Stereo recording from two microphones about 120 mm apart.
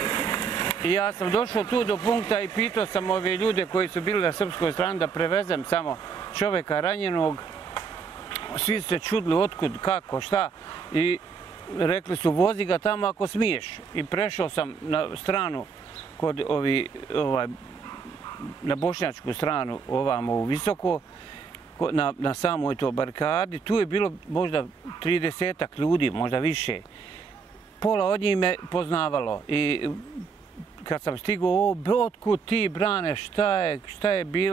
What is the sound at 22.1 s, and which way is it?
Speech, 35° left (ahead or behind).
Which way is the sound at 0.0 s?
40° left (ahead or behind).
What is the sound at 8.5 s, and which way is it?
Speech, 45° left (ahead or behind).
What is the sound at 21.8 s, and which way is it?
Speech, 45° left (ahead or behind).